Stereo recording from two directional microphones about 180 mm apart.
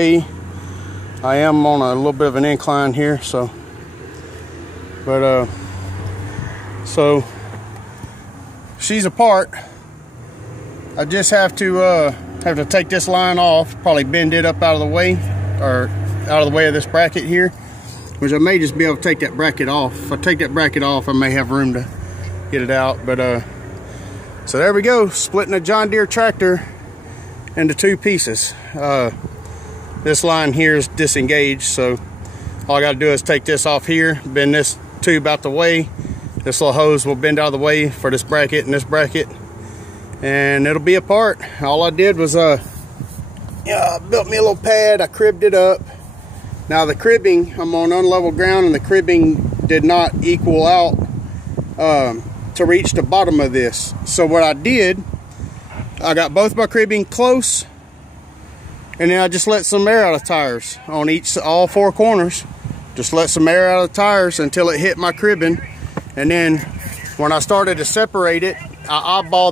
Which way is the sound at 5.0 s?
10° left (ahead or behind).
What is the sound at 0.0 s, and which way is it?
Speech, centre (ahead or behind).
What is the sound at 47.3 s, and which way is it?
Speech, centre (ahead or behind).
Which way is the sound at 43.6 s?
15° right (ahead or behind).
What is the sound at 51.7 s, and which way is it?
Speech, 5° left (ahead or behind).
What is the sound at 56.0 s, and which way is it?
Speech, centre (ahead or behind).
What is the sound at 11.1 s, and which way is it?
Speech, 10° left (ahead or behind).